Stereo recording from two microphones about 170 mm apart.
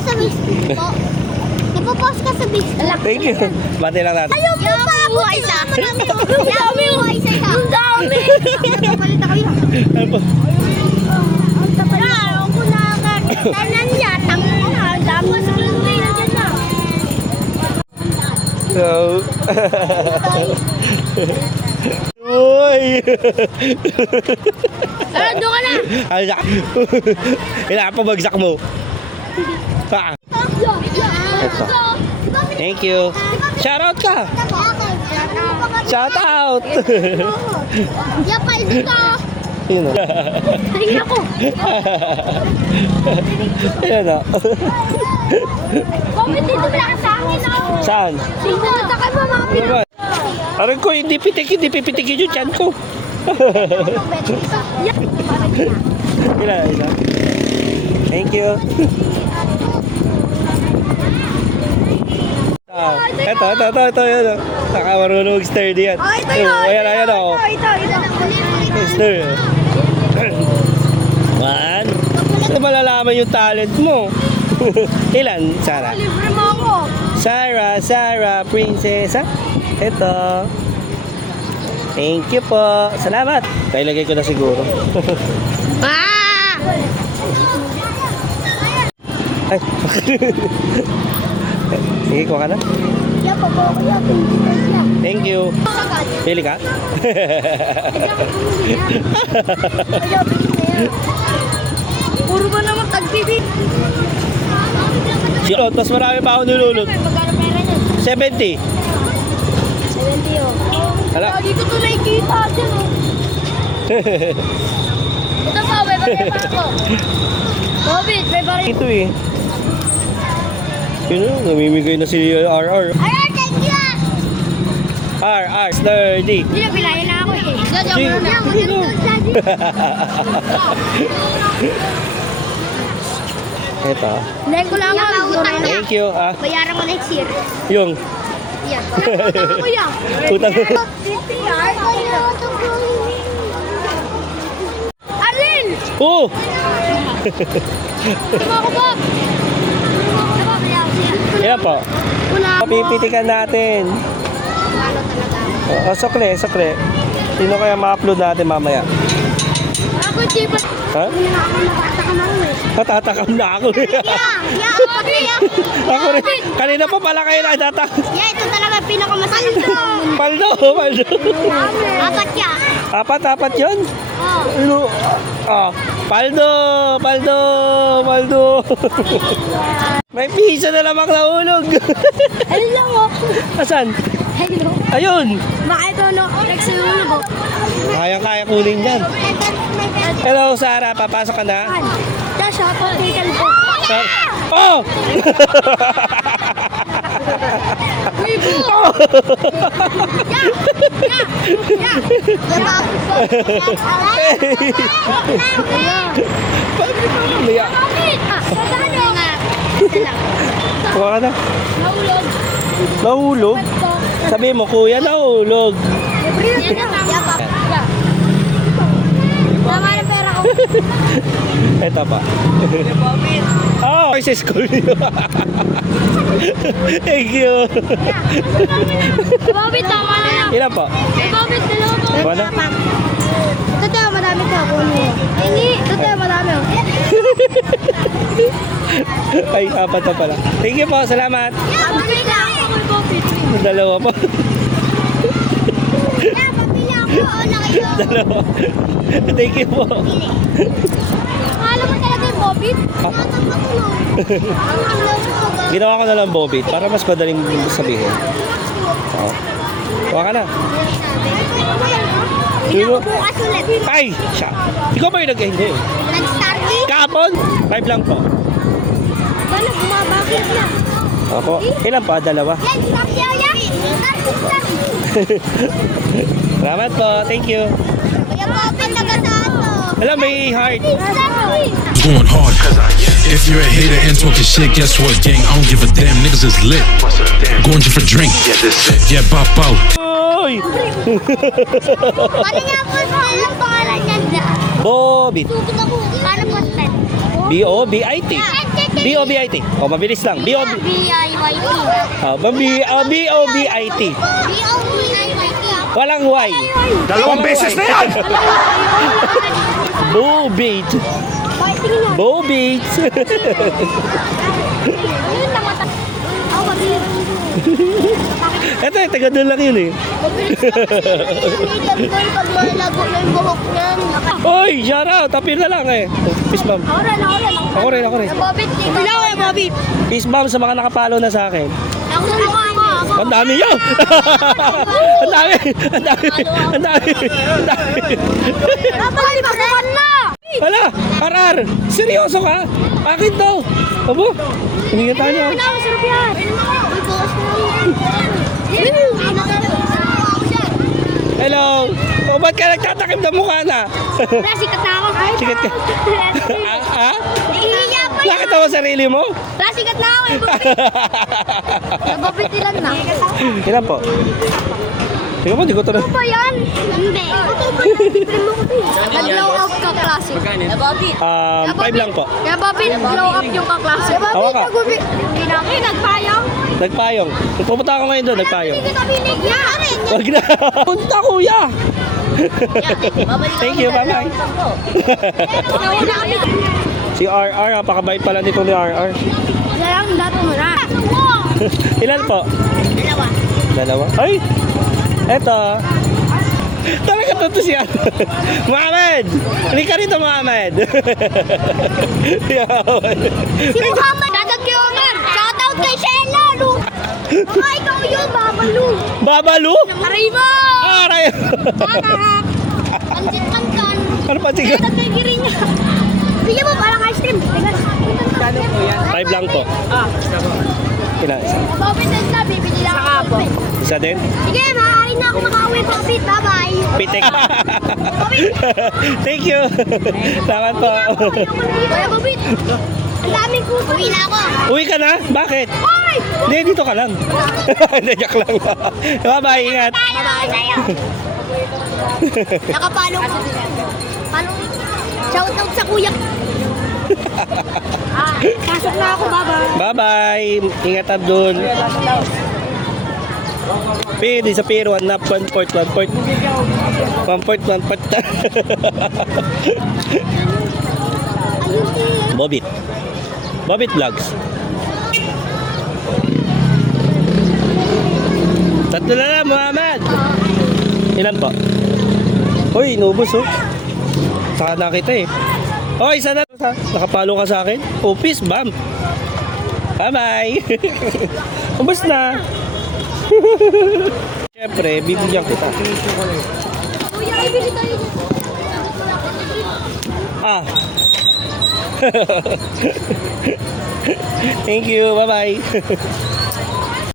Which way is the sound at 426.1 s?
5° left (ahead or behind).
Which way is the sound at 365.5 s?
30° right (ahead or behind).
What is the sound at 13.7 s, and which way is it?
Speech, centre (ahead or behind).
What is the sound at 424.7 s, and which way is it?
Speech, 10° left (ahead or behind).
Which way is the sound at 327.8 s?
45° right (ahead or behind).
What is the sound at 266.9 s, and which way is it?
Speech, 35° right (ahead or behind).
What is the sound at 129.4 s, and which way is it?
Speech, 35° right (ahead or behind).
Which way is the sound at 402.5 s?
35° right (ahead or behind).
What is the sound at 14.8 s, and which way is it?
Vehicle, 5° left (ahead or behind).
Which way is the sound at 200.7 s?
35° right (ahead or behind).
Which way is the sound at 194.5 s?
30° right (ahead or behind).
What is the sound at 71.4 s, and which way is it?
Speech, 30° right (ahead or behind).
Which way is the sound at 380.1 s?
35° right (ahead or behind).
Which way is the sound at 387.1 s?
20° right (ahead or behind).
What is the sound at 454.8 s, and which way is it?
Speech, 45° right (ahead or behind).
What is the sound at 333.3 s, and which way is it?
Speech, 35° right (ahead or behind).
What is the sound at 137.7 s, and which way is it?
Speech, 30° right (ahead or behind).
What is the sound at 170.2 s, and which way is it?
Speech, 30° right (ahead or behind).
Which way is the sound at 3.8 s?
40° right (ahead or behind).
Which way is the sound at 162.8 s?
25° right (ahead or behind).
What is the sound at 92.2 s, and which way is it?
Speech, 25° right (ahead or behind).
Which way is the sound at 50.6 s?
20° right (ahead or behind).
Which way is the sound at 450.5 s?
35° right (ahead or behind).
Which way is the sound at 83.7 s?
30° right (ahead or behind).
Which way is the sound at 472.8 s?
20° right (ahead or behind).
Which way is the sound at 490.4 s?
35° right (ahead or behind).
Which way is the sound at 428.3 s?
40° right (ahead or behind).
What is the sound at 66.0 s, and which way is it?
Speech, centre (ahead or behind).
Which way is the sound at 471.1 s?
30° right (ahead or behind).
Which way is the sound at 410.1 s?
5° right (ahead or behind).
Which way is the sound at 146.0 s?
30° right (ahead or behind).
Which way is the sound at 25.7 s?
40° right (ahead or behind).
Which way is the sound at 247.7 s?
40° right (ahead or behind).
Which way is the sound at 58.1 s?
20° right (ahead or behind).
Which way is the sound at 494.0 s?
30° right (ahead or behind).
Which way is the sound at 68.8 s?
35° right (ahead or behind).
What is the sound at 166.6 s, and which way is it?
Speech, 30° right (ahead or behind).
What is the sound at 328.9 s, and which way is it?
Speech, 5° left (ahead or behind).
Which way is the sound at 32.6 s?
30° right (ahead or behind).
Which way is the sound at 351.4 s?
35° right (ahead or behind).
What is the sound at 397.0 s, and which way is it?
Speech, 35° right (ahead or behind).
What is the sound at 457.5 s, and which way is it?
Speech, 35° right (ahead or behind).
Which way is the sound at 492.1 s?
30° right (ahead or behind).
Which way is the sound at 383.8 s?
35° right (ahead or behind).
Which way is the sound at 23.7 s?
35° right (ahead or behind).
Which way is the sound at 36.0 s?
30° right (ahead or behind).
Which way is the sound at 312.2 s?
35° right (ahead or behind).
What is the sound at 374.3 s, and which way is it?
Speech, 30° right (ahead or behind).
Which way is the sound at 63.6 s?
40° right (ahead or behind).